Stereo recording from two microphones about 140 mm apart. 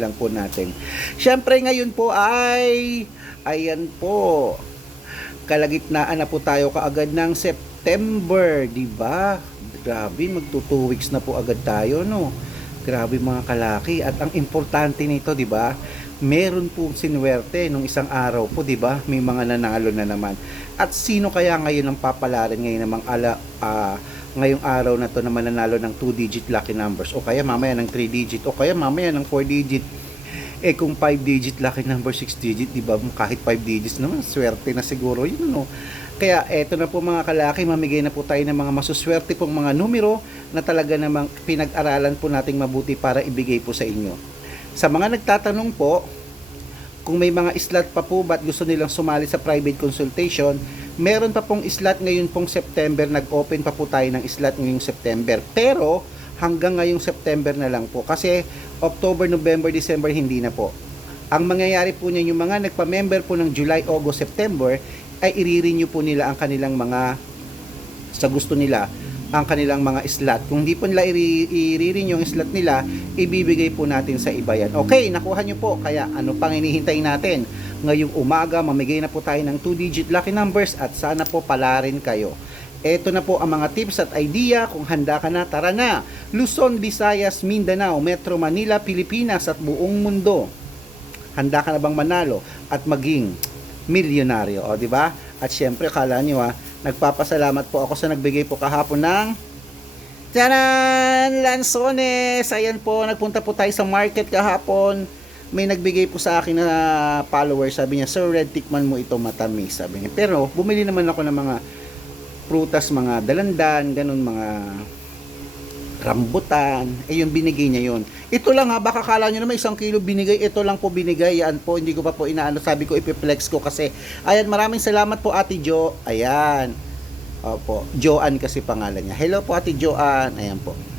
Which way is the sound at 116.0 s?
5° right (ahead or behind).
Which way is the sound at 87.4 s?
5° right (ahead or behind).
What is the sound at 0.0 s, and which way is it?
A man's voice, 5° right (ahead or behind).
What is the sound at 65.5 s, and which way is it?
Speech, 5° right (ahead or behind).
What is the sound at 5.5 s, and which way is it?
A man's voice, 5° right (ahead or behind).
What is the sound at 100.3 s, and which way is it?
Speech, centre (ahead or behind).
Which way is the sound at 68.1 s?
5° right (ahead or behind).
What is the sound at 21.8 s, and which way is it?
A man's voice, 5° right (ahead or behind).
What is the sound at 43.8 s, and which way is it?
Speech, 5° right (ahead or behind).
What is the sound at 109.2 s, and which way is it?
Speech, centre (ahead or behind).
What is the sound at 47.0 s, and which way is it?
A woman's voice, 10° right (ahead or behind).